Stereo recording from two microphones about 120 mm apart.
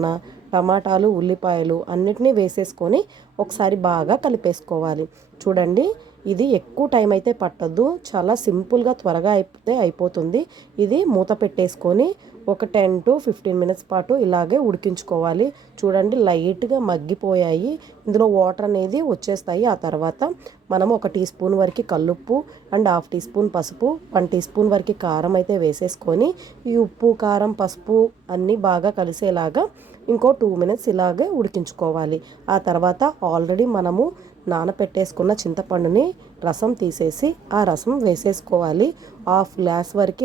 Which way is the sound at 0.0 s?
40° right (ahead or behind).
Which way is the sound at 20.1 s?
35° right (ahead or behind).